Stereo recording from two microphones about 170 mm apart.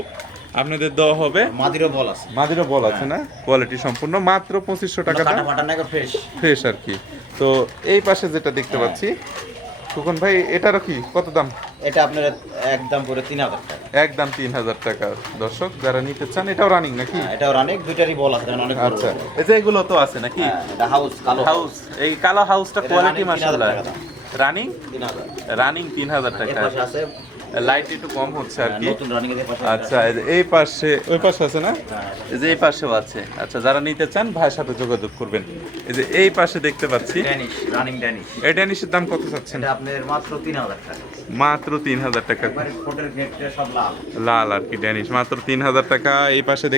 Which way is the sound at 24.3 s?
20° right (ahead or behind).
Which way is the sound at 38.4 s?
10° right (ahead or behind).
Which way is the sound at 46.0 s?
35° right (ahead or behind).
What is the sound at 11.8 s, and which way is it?
Speech, 40° right (ahead or behind).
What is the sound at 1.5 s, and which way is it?
Speech, 60° right (ahead or behind).